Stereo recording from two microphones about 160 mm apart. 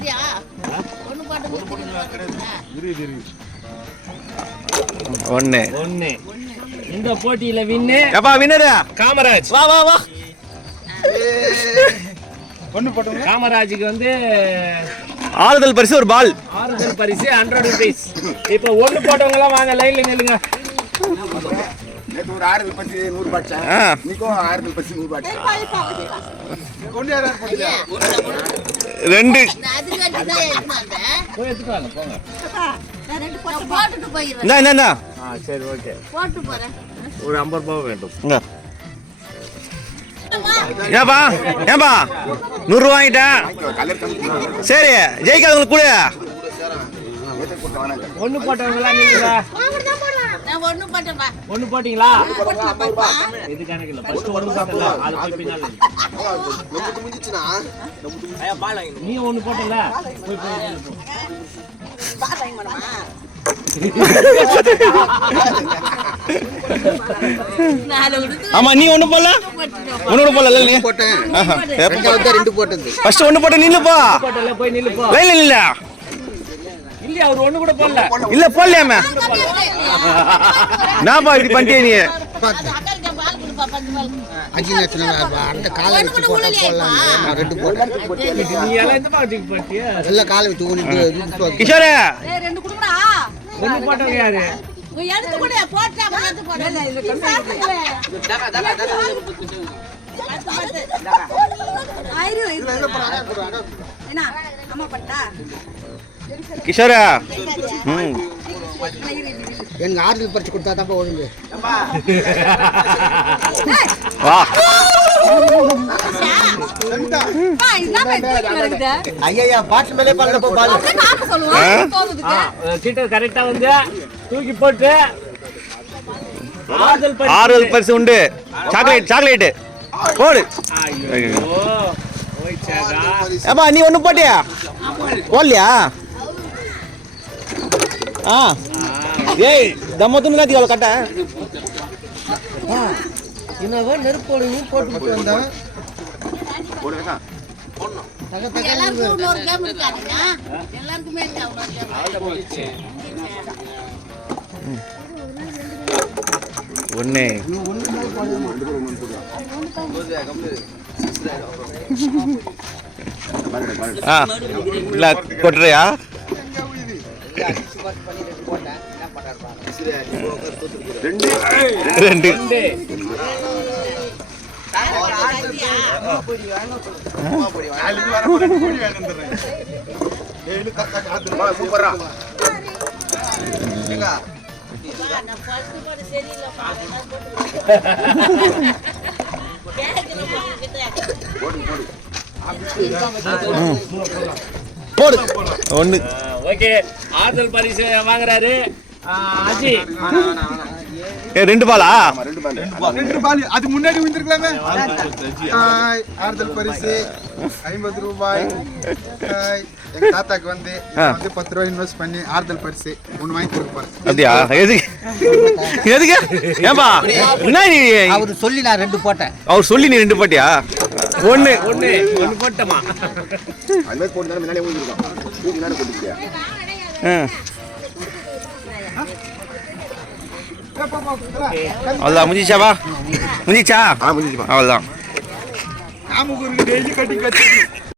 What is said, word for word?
ஒண்ணு ஒண்ணு இந்த போட்டியில வின்னு எப்பா வின்னரா காமராஜ் வா வா வா ஒண்ணு போடுங்க காமராஜுக்கு வந்து ஆறுதல் பரிசு ஒரு பால் ஆறுதல் பரிசு நூறு ரூபாய் இப்போ ஒண்ணு போட்டவங்க எல்லாம் வாங்க லைன்ல நில்லுங்க நேத்து ஒரு ஆறுதல் பரிசு நூறு பாட்சா நீக்கு ஆறுதல் பரிசு நூறு பாட்சா ஒண்ணு யாரா போடுங்க ரெண்டு அது கட்டி தான் எடுத்துங்க போய் எடுத்துவாங்க போங்க நான் ரெண்டு போட்டு போட்டுட்டு போயிரேன் நான் நான் நான் ஆ சரி ஓகே போட்டு போறேன் ஒரு ஐம்பது ரூபாய் வேண்டும் ஏப்பா ஏப்பா நூறு ரூபாய் வாங்கிட்டேன் சரி ஜெயிக்காதவங்களுக்கு கூட ஒண்ணு போட்டவங்களா நீங்க நான் ஒண்ணு போட்டேன்பா ஒண்ணு போட்டீங்களா இது கணக்கு இல்ல ஃபர்ஸ்ட் ஒண்ணு போட்டல அது போய் பின்னால நம்ம முடிஞ்சிச்சுனா ஐயா பால் வாங்க நீ ஒண்ணு போட்டல போய் போய் பால் வாங்க மாமா ஆமா நீ ஒண்ணு போடல ஒண்ணு போடல நீ போட்டேன் ரெண்டாவது ரெண்டு போட்டது ஃபர்ஸ்ட் ஒண்ணு போட்ட நில்லு போ போட்டல போய் நில்லு போ லைன்ல நில்ல இல்ல அவர் ஒண்ணு கூட போடல இல்ல போடலையாமே நான் பா இப்படி பண்ணிட்டே நீ அஜி நேச்சனா அந்த காலை வச்சு போட்டா போடலாம் நான் ரெண்டு போட்டேன் நீ எல்லாம் இந்த மாதிரி பண்ணிட்டியா எல்லாம் காலை வச்சு ஊனிட்டு கிஷோரே ஏய் ரெண்டு குடுங்கடா ஒண்ணு போட்டவங்க யாரு நீ எடுத்து கூட போட்டா வந்து போடல இல்ல இல்ல டகா டகா டகா ஆயிரு இல்ல இல்ல போறாங்க என்ன அம்மா பட்டா கிஷோரா ம் எங்க ஆறுதல் பரிசு கொடுத்தா தான் ஓடுங்க வா பா இதா பேசிட்டு ஐயா பாட்டு மேலே பால்ல போ பால் நான் சொல்லுவேன் தோதுதுக்கு சீட்டர் கரெக்ட்டா வந்து தூக்கி போட்டு ஆறுதல் பரிசு ஆறுதல் பரிசு உண்டு சாக்லேட் சாக்லேட் போடு ஐயோ ஓய்ச்சாடா அம்மா நீ ஒண்ணு போட்டியா போடலையா ஆ ஏய் தம்மத்துன்னு நாத்தி அவள கட்ட என்னவா நெருப்போடு நீ போட்டு போட்டு வந்தா போடுடா போடணும் தக தக எல்லாரும் ஒரு கேம் இருக்காங்க எல்லாருக்கும் இருக்கா ஒரு கேம் ஆள போச்சு ஒண்ணே ஒண்ணு நாள் போடுங்க ரெண்டு பேரும் ஒண்ணு போடுங்க போடுங்க கம்ப்ளீட் ஆ இல்ல கொட்றியா ரெண்டு ரெண்டு சூப்பரா போடு ஒண்ணு ஓகே ஆறுதல் பரிசு வாங்குறாரு அஜி ஏ ரெண்டு பாலா ரெண்டு பால் ரெண்டு பால் அது முன்னாடி விந்திருக்கலாமே ஆறுதல் பரிசு ஐம்பது ரூபாய் எங்க தாத்தாக்கு வந்து வந்து பத்து ரூபாய் இன்வெஸ்ட் பண்ணி ஆறுதல் பரிசு ஒன்னு வாங்கி கொடுக்க போறேன் அப்படியா எதுக்கு எதுக்கு ஏம்பா என்ன நீ அவர் சொல்லி நான் ரெண்டு போட்டேன் அவர் சொல்லி நீ ரெண்டு போட்டியா ஒண்ணு ஒண்ணு ஒண்ணு போட்டமா அதே போடுறா முன்னாடி ஊதிருக்கோம் ஊதி நேரா போட்டுக்கியா அவ்வளோதான் முடிஞ்சிச்சா வா முடிஞ்சிச்சா ஆ முடிஞ்சிச்சு அவ்வளோதான்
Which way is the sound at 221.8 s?
90° right.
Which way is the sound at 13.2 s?
65° right (ahead or behind).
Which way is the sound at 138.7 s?
65° right (ahead or behind).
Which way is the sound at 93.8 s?
70° right (ahead or behind).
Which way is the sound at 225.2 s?
20° left (ahead or behind).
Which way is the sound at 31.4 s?
40° right (ahead or behind).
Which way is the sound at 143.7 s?
60° right (ahead or behind).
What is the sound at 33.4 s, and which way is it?
A woman's voice, centre (ahead or behind).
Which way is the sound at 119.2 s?
40° right (ahead or behind).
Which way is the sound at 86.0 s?
55° right (ahead or behind).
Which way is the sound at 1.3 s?
50° right (ahead or behind).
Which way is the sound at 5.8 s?
45° right (ahead or behind).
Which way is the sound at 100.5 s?
15° left (ahead or behind).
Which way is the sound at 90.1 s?
90° left.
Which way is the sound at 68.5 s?
35° left (ahead or behind).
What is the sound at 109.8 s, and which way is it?
Speech, 90° left.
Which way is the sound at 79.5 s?
35° right (ahead or behind).